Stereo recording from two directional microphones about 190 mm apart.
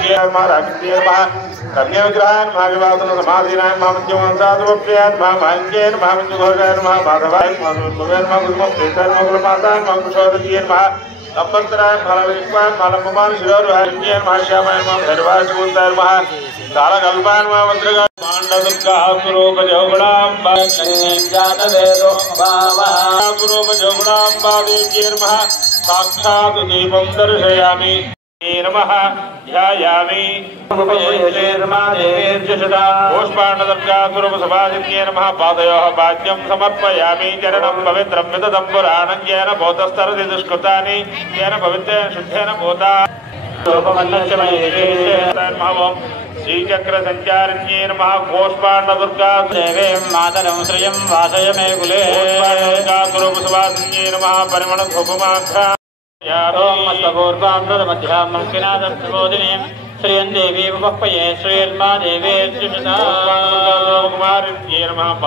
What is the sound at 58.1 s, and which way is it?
A man's voice, 35° right (ahead or behind).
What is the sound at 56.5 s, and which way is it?
A man's voice, 35° right (ahead or behind).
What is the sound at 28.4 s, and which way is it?
A man's voice, 35° right (ahead or behind).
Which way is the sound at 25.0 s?
20° left (ahead or behind).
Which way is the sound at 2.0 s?
30° left (ahead or behind).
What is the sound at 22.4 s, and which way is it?
Music, 20° left (ahead or behind).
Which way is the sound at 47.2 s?
35° right (ahead or behind).